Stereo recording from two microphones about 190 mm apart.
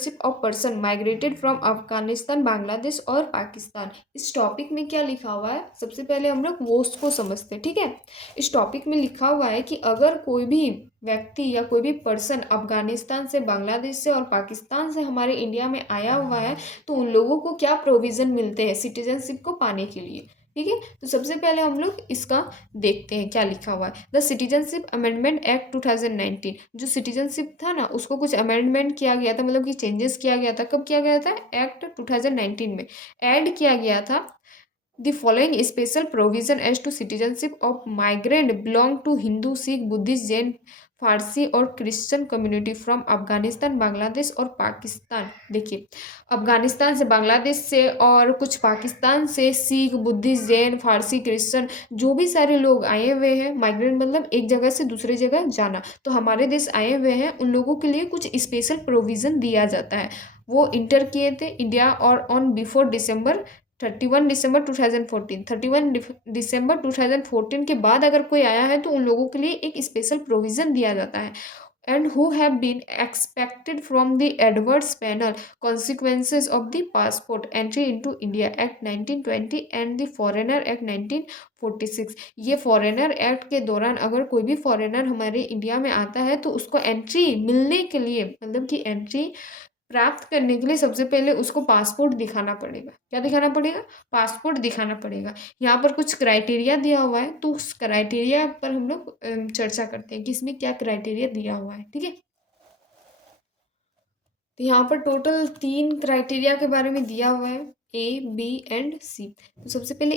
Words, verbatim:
Of person migrated from Afghanistan, Bangladesh और पाकिस्तान। इस topic में क्या लिखा हुआ है, सबसे पहले हम लोग वो उसको समझते हैं। ठीक है, इस टॉपिक में लिखा हुआ है कि अगर कोई भी व्यक्ति या कोई भी पर्सन अफगानिस्तान से, बांग्लादेश से और पाकिस्तान से हमारे इंडिया में आया हुआ है तो उन लोगों को क्या प्रोविज़न मिलते हैं सिटीजनशिप को पाने के लिए। ठीक है, तो सबसे पहले हम लोग इसका देखते हैं क्या लिखा हुआ है। The citizenship amendment act two thousand nineteen, जो सिटीजनशिप था ना उसको कुछ अमेंडमेंट किया गया था, मतलब कि चेंजेस किया गया था। कब किया गया था? एक्ट टू थाउजेंड नाइनटीन में ऐड किया गया था। The following special provision as to citizenship of migrant belong to Hindu, Sikh, Buddhist, Jain, फारसी और Christian community from Afghanistan, Bangladesh और पाकिस्तान। देखिए, अफगानिस्तान से, बांग्लादेश से और कुछ पाकिस्तान से सिख, बुद्धिस्ट, जैन, फारसी, क्रिश्चियन जो भी सारे लोग आए हुए हैं, माइग्रेंट मतलब एक जगह से दूसरी जगह जाना, तो हमारे देश आए हुए हैं, उन लोगों के लिए कुछ स्पेशल प्रोविज़न दिया जाता है। वो इंटर किए थे इंडिया और on before December thirty one December two thousand fourteen thirty one December two thousand fourteen के बाद अगर कोई आया है तो उन लोगों के लिए एक स्पेशल प्रोविज़न दिया जाता है। And who have been expected from the adverse panel consequences of the passport entry into India act nineteen twenty and the foreigner act nineteen forty six. ये फॉरेनर एक्ट के दौरान अगर कोई भी फॉरेनर हमारे इंडिया में आता है तो उसको एंट्री मिलने के लिए, मतलब कि एंट्री प्राप्त करने के लिए सबसे पहले उसको पासपोर्ट दिखाना पड़ेगा। क्या दिखाना पड़ेगा? पासपोर्ट दिखाना पड़ेगा। यहाँ पर कुछ क्राइटेरिया दिया हुआ है, तो उस क्राइटेरिया पर हम लोग चर्चा करते हैं कि इसमें क्या क्राइटेरिया दिया हुआ है। ठीक है, तो यहाँ पर टोटल तीन क्राइटेरिया के बारे में दिया हुआ है, ए, बी एंड सी। तो सबसे पहले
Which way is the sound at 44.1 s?
45° left (ahead or behind).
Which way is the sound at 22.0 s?
40° left (ahead or behind).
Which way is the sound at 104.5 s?
35° left (ahead or behind).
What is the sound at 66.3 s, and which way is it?
A woman's voice, 45° left (ahead or behind).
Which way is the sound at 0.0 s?
25° left (ahead or behind).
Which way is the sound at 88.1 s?
40° left (ahead or behind).